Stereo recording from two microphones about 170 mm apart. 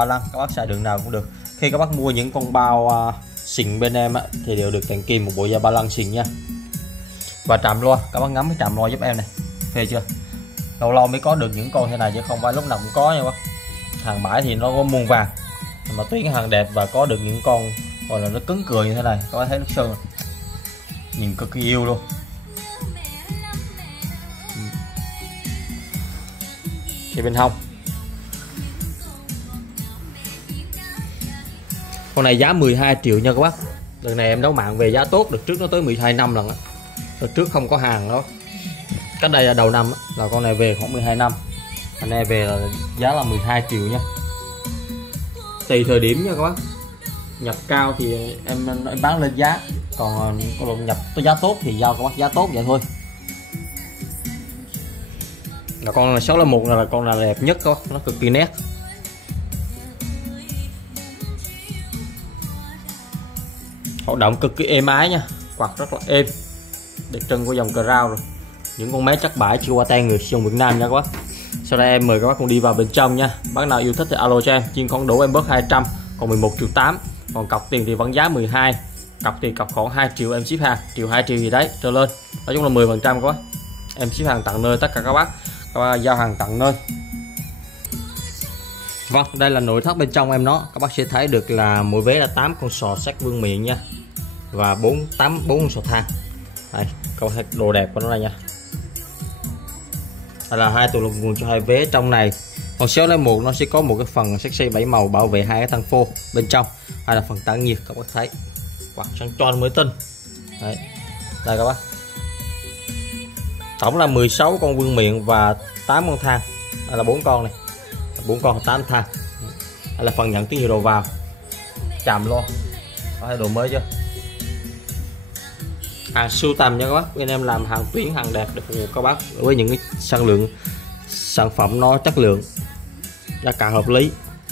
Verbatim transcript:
lăng, các bác xài đường nào cũng được. Khi các bác mua những con bao uh, xịn bên em á, thì đều được tặng kèm một bộ da ba lăng xịn nha. Và trạm loa, các bác ngắm cái trạm loa giúp em này, phê chưa? Lâu lâu mới có được những con thế này chứ không phải lúc nào cũng có nha bác. Hàng bãi thì nó có muôn vàng, mà tuyển hàng đẹp và có được những con gọi là nó cứng cựa như thế này, các bác thấy nó sơn nhìn cực kỳ yêu luôn. Thì bên hông con này giá mười hai triệu nha các bác. Lần này em đấu mạng về giá tốt, được trước nó tới mười hai năm lần á, được trước không có hàng đó, cách đây là đầu năm là con này về khoảng mười hai năm, anh này về là giá là mười hai triệu nha. Tùy thời điểm nha các bác, nhập cao thì em, em bán lên giá, còn còn nhập tới giá tốt thì giao các bác giá tốt vậy thôi. Là con là sáu là một là con là đẹp nhất các bác, nó cực kỳ nét. Hoạt động cực kỳ êm ái nha, quạt rất là êm, đặc trưng của dòng Crown rồi. Những con máy chắc bãi chưa qua tay người sử dụng Việt Nam nha các bác. Sau đây em mời các bác cùng đi vào bên trong nha. Bác nào yêu thích thì alo cho em, chuyên con đủ em bớt hai trăm, còn mười một triệu tám, còn cọc tiền thì vẫn giá mười hai, cọc thì cọc khoảng hai triệu em ship hàng, triệu hai triệu gì đấy trở lên, nói chung là mười phần trăm các bác. Em ship hàng tận nơi tất cả các bác, các bác giao hàng tận nơi. Vâng, đây là nội thất bên trong em nó, các bác sẽ thấy được là mỗi vé là tám con sò sắt vương miện nha, và bốn tám bốn con sò thang. Đây, các bác thấy đồ đẹp của nó đây nha. Đây là hai tủ lục nguồn cho hai vé trong này. Còn sáu lấy một nó sẽ có một cái phần sexy bảy màu bảo vệ hai cái thân phô bên trong, hay là phần tản nhiệt các bác thấy, quạt sáng tròn mới tinh. Đấy, đây các bác. Tổng là mười sáu con vương miện và tám con thang. Đây là bốn con này, bốn con tám thang. Đây là phần nhận tín hiệu đầu vào, chạm loa, có thay đồ mới chưa? Hàng sưu tầm nha các bác, bên em làm hàng tuyển hàng đẹp để phục vụ các bác với những cái sản lượng sản phẩm nó chất lượng, giá cả hợp lý.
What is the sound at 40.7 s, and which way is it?
Speech, 35° left (ahead or behind).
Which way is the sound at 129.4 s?
70° left (ahead or behind).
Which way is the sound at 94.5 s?
50° left (ahead or behind).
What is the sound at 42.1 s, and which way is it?
Speech, 15° left (ahead or behind).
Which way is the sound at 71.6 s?
55° left (ahead or behind).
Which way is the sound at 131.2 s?
65° left (ahead or behind).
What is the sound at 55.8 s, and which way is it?
Speech, 65° left (ahead or behind).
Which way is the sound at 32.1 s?
60° left (ahead or behind).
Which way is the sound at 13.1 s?
35° left (ahead or behind).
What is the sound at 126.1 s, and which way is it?
Speech, 40° left (ahead or behind).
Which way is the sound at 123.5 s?
15° left (ahead or behind).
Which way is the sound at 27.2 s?
20° left (ahead or behind).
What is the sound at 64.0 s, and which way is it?
Speech, 40° left (ahead or behind).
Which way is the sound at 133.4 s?
55° left (ahead or behind).